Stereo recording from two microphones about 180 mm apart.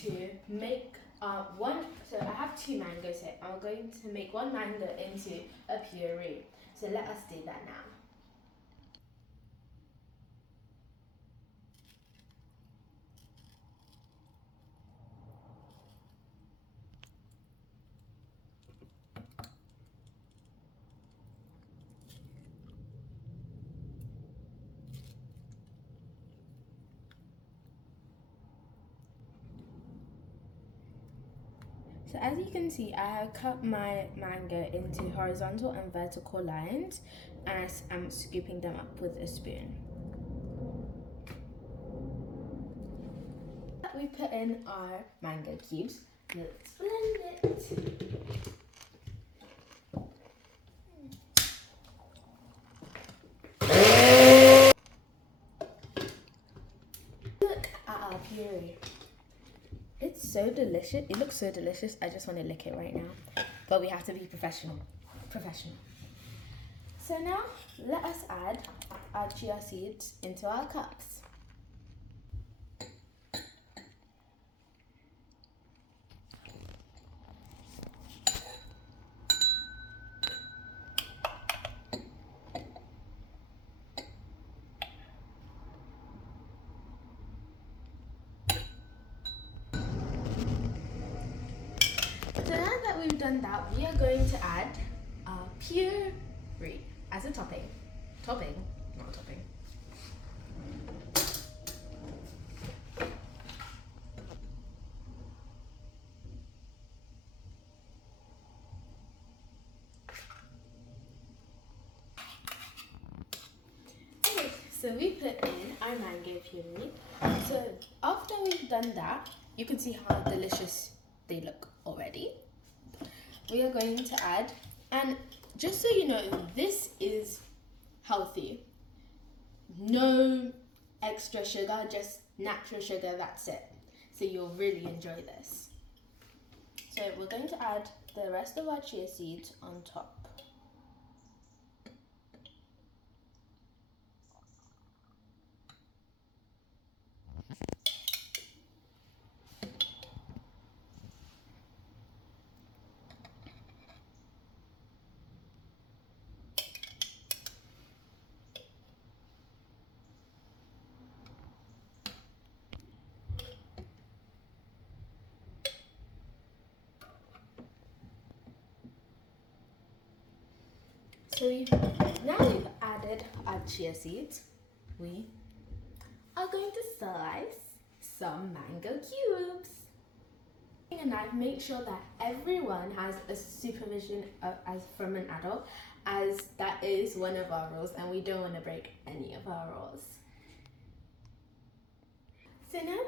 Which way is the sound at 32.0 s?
45° left (ahead or behind).